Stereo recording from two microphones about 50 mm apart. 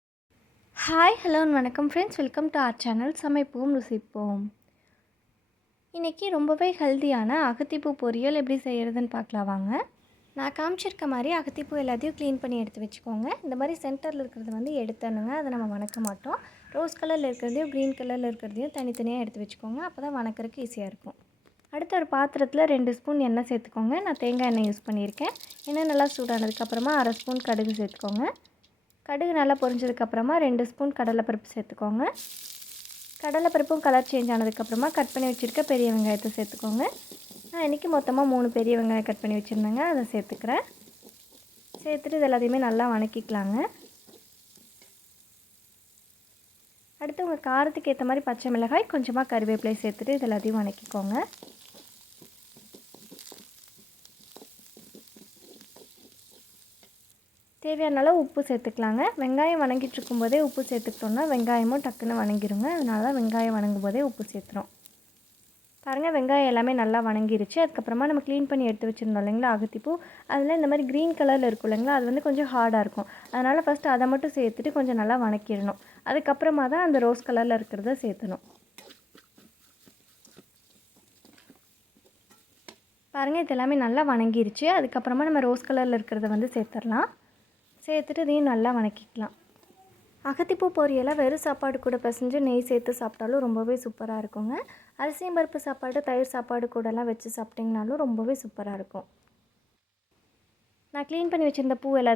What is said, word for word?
Hi hello வணக்கம் friends, welcome to R channel சமைப்போம் ருசிப்போம். இன்றைக்கி ரொம்பவே ஹெல்த்தியான அகத்திப்பூ பொரியல் எப்படி செய்கிறதுன்னு பார்க்கலாம் வாங்க. நான் காமிச்சிருக்க மாதிரி அகத்திப்பூ எல்லாத்தையும் க்ளீன் பண்ணி எடுத்து வச்சுக்கோங்க. இந்த மாதிரி சென்டரில் இருக்கிறது வந்து எடுத்துணுங்க, அதை நம்ம வணக்க மாட்டோம். ரோஸ் கலரில் இருக்கிறதையும் க்ரீன் கலரில் இருக்கிறதையும் தனித்தனியாக எடுத்து வச்சுக்கோங்க, அப்போ தான் வணக்கிறதுக்கு ஈஸியாக இருக்கும். அடுத்த ஒரு பாத்திரத்தில் ரெண்டு ஸ்பூன் எண்ணெய் சேர்த்துக்கோங்க. நான் தேங்காய் எண்ணெய் யூஸ் பண்ணியிருக்கேன். எண்ணெய் நல்லா சூடானதுக்கப்புறமா அரை ஸ்பூன் கடுகு சேர்த்துக்கோங்க. கடுகு நல்லா பொரிஞ்சதுக்கப்புறமா ரெண்டு ஸ்பூன் கடலைப்பருப்பு சேர்த்துக்கோங்க. கடலைப்பருப்பும் கலர் சேஞ்ச் ஆனதுக்கப்புறமா கட் பண்ணி வச்சுருக்க பெரிய வெங்காயத்தை சேர்த்துக்கோங்க. நான் இன்றைக்கி மொத்தமாக மூணு பெரிய வெங்காயம் கட் பண்ணி வச்சுருந்தேங்க, அதை சேர்த்துக்கிறேன். சேர்த்துட்டு இது எல்லாத்தையுமே நல்லா வணக்கிக்கலாங்க. அடுத்து உங்கள் காரத்துக்கு ஏற்ற மாதிரி பச்சை மிளகாய், கொஞ்சமாக கருவேப்பிலை சேர்த்துட்டு இது எல்லாத்தையும் வணக்கிக்கோங்க. தேவையான அளவு உப்பு சேர்த்துக்கலாங்க. வெங்காயம் வணங்கிட்டு இருக்கும்போதே உப்பு சேர்த்துக்கிட்டோம்னா வெங்காயமும் டக்குன்னு வணங்கிடுங்க. அதனால தான் வெங்காயம் வணங்கும் போதே உப்பு சேர்த்துறோம். பாருங்கள், வெங்காயம் எல்லாமே நல்லா வணங்கிருச்சு. அதுக்கப்புறமா நம்ம க்ளீன் பண்ணி எடுத்து வச்சுருந்தோம் இல்லைங்களா அகத்திப்பூ, அதில் இந்த மாதிரி க்ரீன் கலரில் இருக்கும் இல்லைங்களா, அது வந்து கொஞ்சம் ஹார்டாக இருக்கும். அதனால் ஃபஸ்ட்டு அதை மட்டும் சேர்த்துட்டு கொஞ்சம் நல்லா வணக்கிடணும். அதுக்கப்புறமா தான் அந்த ரோஸ் கலரில் இருக்கிறத சேர்த்தணும். பாருங்கள், இது எல்லாமே நல்லா வணங்கிருச்சு. அதுக்கப்புறமா நம்ம ரோஸ் கலரில் இருக்கிறத வந்து சேர்த்துடலாம். சேர்த்துட்டு இதையும் நல்லா வணக்கிக்கலாம். அகத்திப்பூ பொரியலை வெறும் சாப்பாடு கூட பிசைஞ்சு நெய் சேர்த்து சாப்பிட்டாலும் ரொம்பவே சூப்பராக இருக்குங்க. அரிசியும் பருப்பு சாப்பாடு, தயிர் சாப்பாடு கூடலாம் வச்சு சாப்பிட்டிங்கனாலும் ரொம்பவே சூப்பராக இருக்கும். நான் க்ளீன் பண்ணி வச்சுருந்த பூ எல்லாத்தையும்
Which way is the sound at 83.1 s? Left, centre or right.
Left.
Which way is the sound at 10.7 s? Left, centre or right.
Centre.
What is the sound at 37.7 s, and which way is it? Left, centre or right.
Speech, left.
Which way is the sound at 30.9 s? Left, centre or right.
Left.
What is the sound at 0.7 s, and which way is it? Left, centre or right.
A woman's voice, left.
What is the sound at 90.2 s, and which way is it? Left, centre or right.
A woman's voice, left.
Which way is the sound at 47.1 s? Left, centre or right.
Left.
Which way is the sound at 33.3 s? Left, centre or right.
Left.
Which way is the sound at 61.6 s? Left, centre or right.
Left.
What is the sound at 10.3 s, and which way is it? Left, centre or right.
A woman's voice, left.